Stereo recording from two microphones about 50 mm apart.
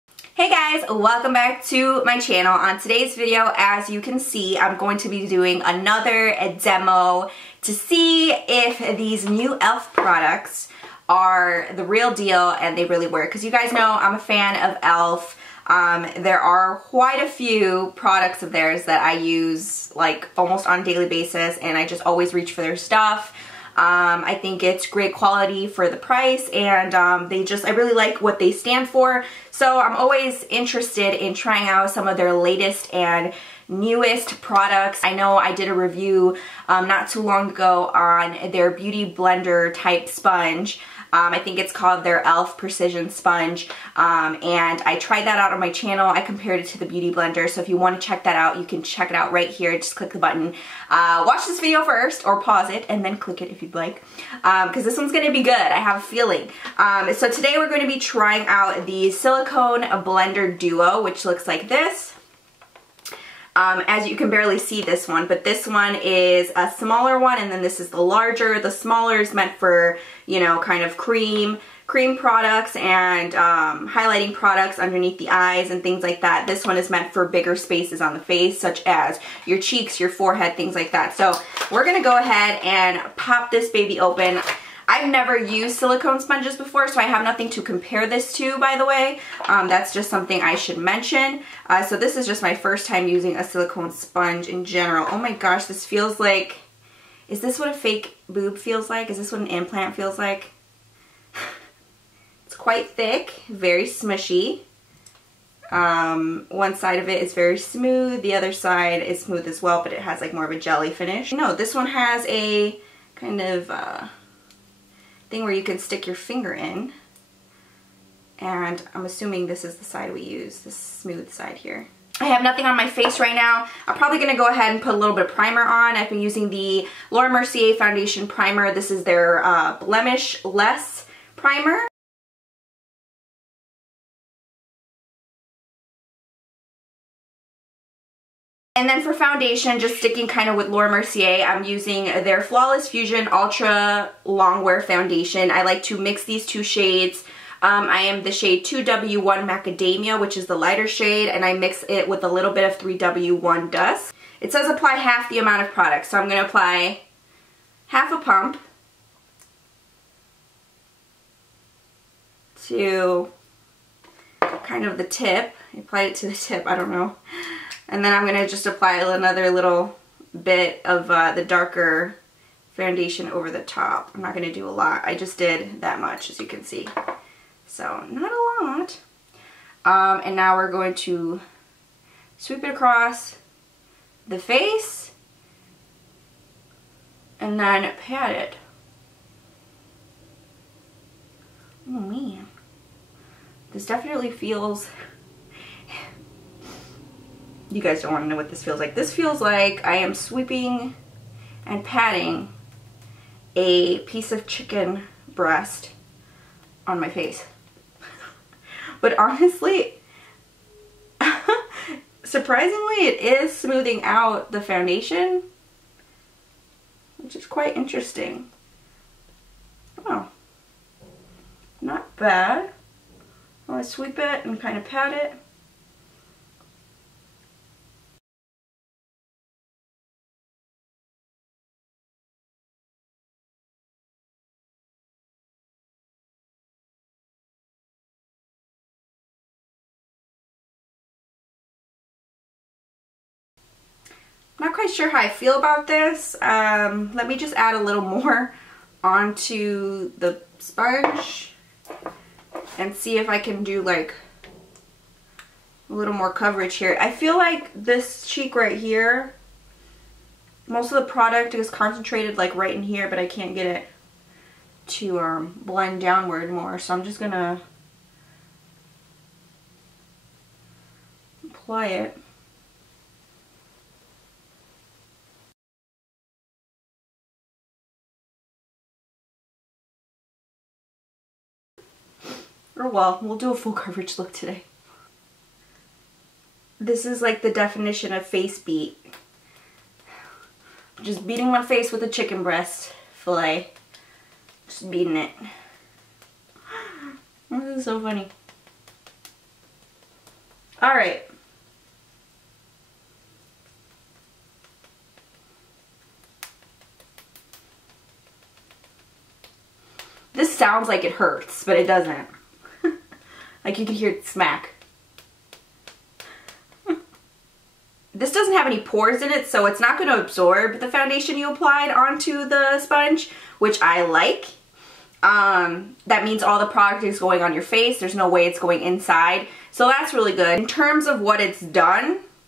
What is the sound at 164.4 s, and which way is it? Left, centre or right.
Dishes, centre.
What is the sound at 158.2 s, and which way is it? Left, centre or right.
Speech, centre.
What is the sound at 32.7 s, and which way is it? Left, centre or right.
Speech, left.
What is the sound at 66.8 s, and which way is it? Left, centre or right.
Speech, centre.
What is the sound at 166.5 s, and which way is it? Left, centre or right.
Speech, centre.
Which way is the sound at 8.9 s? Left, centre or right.
Centre.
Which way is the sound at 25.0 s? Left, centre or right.
Centre.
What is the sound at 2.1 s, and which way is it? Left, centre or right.
A woman's voice, centre.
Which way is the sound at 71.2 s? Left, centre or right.
Centre.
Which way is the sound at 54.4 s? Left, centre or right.
Centre.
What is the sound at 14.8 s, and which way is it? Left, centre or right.
Speech, centre.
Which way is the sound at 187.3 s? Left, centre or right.
Centre.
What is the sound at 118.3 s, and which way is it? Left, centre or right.
Speech, centre.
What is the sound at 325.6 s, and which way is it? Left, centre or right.
A woman's voice, centre.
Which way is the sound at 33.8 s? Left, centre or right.
Centre.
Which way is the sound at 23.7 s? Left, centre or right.
Centre.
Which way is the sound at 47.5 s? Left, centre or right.
Centre.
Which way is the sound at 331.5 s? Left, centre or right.
Left.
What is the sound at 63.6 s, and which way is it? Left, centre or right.
Speech, centre.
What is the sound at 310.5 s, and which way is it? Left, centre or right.
A woman's voice, centre.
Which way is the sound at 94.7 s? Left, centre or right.
Centre.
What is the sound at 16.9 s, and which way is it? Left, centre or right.
A woman's voice, left.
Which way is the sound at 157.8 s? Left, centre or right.
Centre.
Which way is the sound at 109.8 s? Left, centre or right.
Centre.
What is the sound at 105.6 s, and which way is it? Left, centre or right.
Speech, centre.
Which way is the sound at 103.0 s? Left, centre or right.
Centre.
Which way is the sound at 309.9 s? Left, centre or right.
Centre.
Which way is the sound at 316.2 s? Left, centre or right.
Centre.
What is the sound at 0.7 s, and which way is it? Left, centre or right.
A woman's voice, centre.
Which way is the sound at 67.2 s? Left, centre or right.
Centre.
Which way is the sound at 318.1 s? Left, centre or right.
Centre.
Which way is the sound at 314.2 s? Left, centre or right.
Centre.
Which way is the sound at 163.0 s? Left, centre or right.
Centre.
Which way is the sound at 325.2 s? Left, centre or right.
Centre.